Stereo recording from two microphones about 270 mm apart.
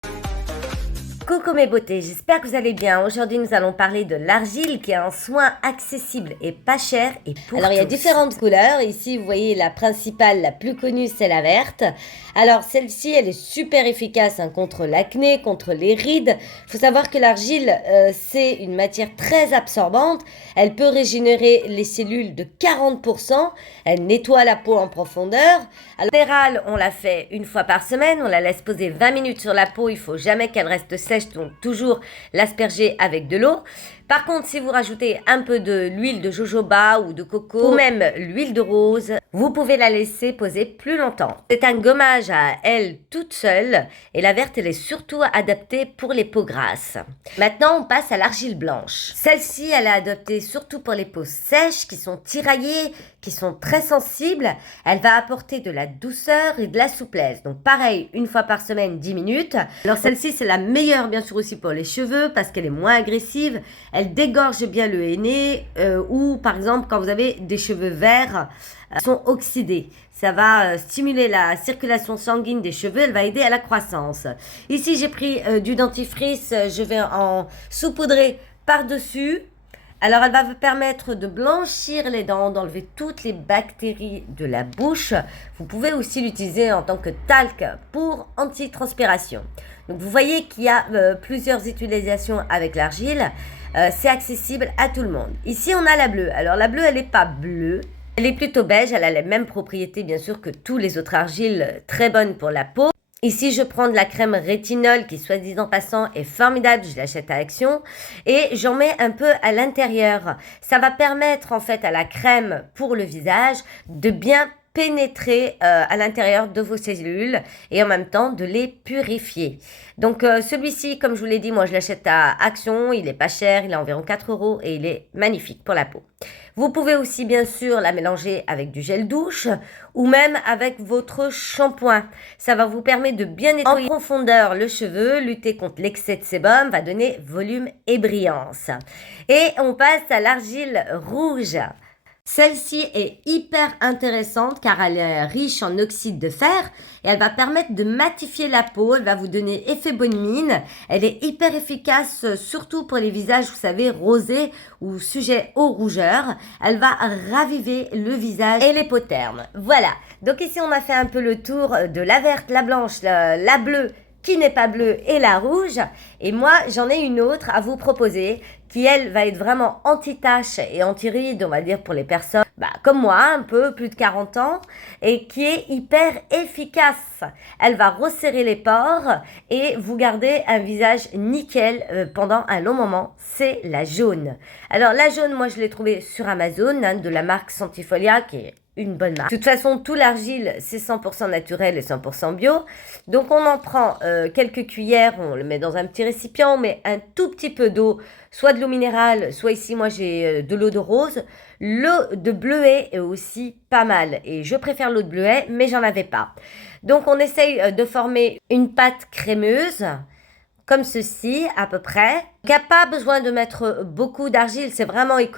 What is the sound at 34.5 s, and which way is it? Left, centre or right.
A woman's voice, centre.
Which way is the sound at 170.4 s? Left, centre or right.
Centre.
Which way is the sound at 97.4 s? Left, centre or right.
Left.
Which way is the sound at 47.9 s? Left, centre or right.
Centre.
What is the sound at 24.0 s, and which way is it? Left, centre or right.
Speech, centre.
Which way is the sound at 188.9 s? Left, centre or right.
Centre.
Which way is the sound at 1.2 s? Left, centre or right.
Centre.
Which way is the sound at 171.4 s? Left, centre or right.
Centre.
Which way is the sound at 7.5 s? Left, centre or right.
Centre.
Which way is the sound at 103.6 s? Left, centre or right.
Centre.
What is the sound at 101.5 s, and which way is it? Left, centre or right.
A woman's voice, centre.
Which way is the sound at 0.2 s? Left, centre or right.
Centre.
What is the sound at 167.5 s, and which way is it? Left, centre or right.
A woman's voice, centre.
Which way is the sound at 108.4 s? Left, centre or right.
Centre.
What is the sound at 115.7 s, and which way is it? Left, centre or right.
A woman's voice, centre.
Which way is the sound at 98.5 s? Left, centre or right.
Centre.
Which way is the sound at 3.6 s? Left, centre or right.
Centre.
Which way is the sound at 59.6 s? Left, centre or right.
Left.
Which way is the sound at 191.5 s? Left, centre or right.
Centre.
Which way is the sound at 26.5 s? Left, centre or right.
Centre.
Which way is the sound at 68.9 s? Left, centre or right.
Left.